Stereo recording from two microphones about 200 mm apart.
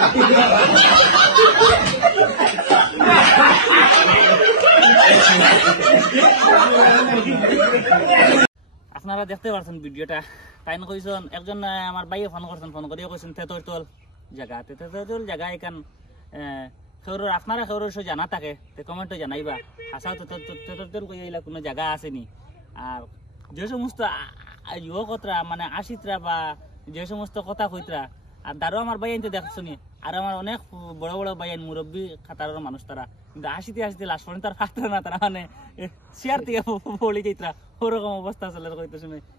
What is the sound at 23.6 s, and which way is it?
Speech, centre (ahead or behind).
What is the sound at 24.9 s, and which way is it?
Speech, 30° left (ahead or behind).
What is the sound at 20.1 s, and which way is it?
Speech, 30° left (ahead or behind).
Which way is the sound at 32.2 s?
25° left (ahead or behind).